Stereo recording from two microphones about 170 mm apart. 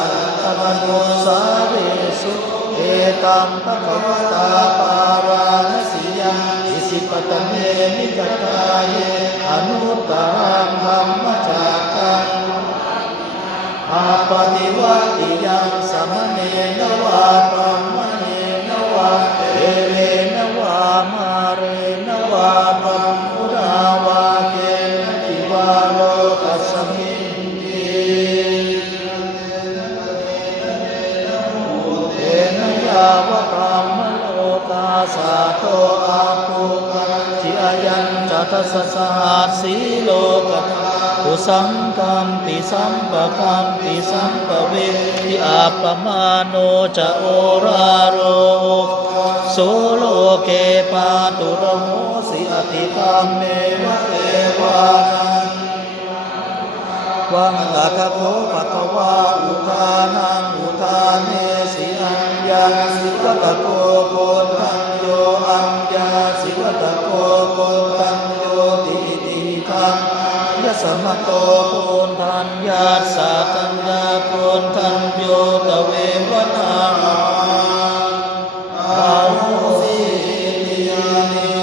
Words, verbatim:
ตัมปะภวตาปาวานสิยังอิสิปตเมนิกตาเยอนุตตรังธัมมจักขังอาปฏิวัติยังสมเณรวะปรมเณรวะเอเรนวะมาเรนวะปัมปุราวะเกณติวาโลกัสสมิงติเตนะยาวะพรหมโลกาสาโตอาภูกังจิอายัญจตัสสะสหัสสีโลกธาตุสังกัมปิสัมปะกัมปิสัมปะเวทิอาปมาโนจะโอราโรโสโลเกปาตุระโหสิอติกัมเมวะเทวานังวังอัตถโคภะคะวะอุทานังอุทาเนสิอัญญาสิวะตะโกโกตัญโยอัญญาสิวะตะโกโกตัญโยติติธัมยัสสมะโตโกตัญญาสัตตัญญาโกตัญโยตเววนา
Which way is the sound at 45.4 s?
Centre (ahead or behind).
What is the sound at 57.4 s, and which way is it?
Mantra, 20° right (ahead or behind).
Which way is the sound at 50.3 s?
Centre (ahead or behind).